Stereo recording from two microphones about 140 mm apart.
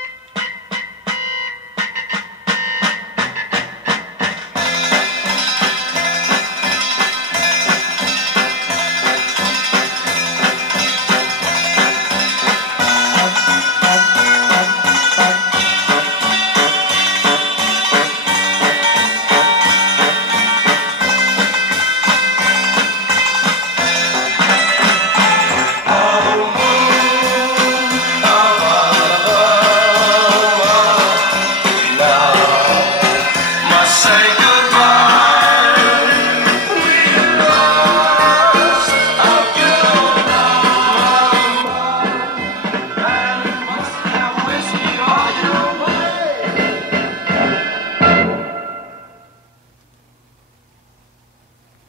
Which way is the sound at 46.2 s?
35° right (ahead or behind).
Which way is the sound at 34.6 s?
25° right (ahead or behind).